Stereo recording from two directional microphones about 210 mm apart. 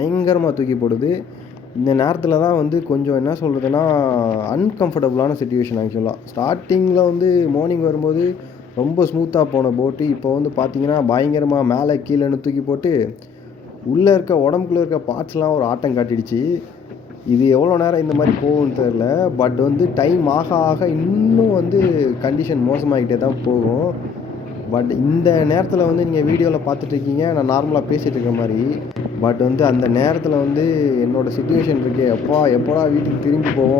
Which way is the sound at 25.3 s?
15° left (ahead or behind).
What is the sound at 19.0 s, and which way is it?
Speech, 10° left (ahead or behind).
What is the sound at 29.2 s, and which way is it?
Speech, 15° left (ahead or behind).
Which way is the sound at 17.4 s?
15° left (ahead or behind).